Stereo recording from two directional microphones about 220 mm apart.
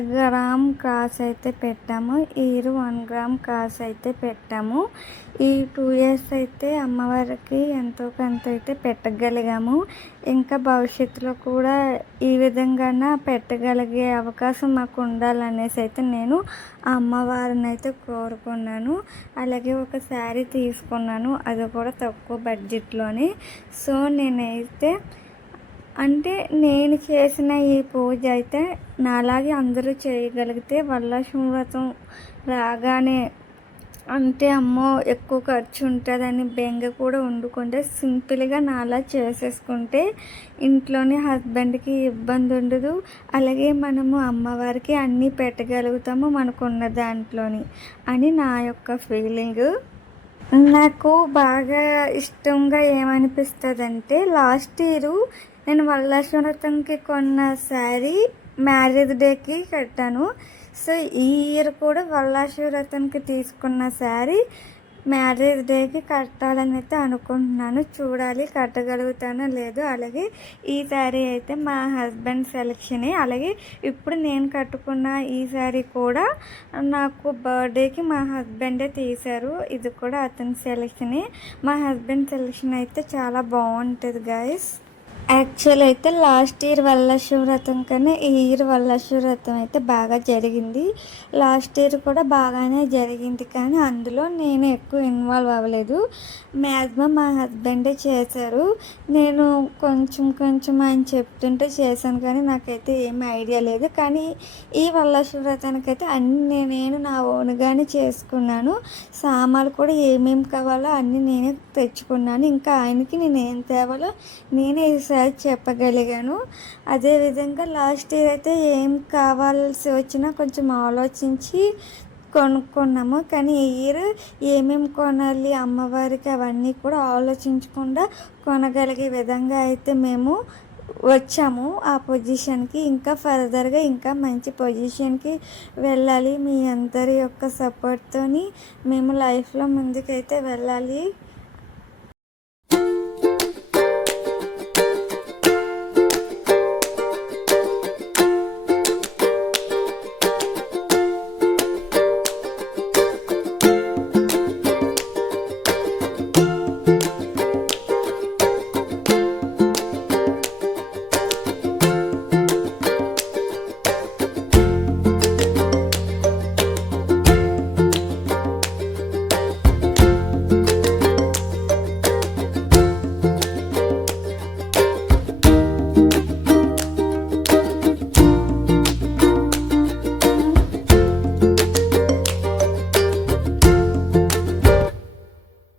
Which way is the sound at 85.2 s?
30° left (ahead or behind).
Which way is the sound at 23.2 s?
5° left (ahead or behind).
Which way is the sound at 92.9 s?
25° left (ahead or behind).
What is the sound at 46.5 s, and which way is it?
Speech, 5° left (ahead or behind).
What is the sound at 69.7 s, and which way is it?
Speech, 15° left (ahead or behind).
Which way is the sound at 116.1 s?
20° left (ahead or behind).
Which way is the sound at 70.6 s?
5° left (ahead or behind).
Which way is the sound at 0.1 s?
10° left (ahead or behind).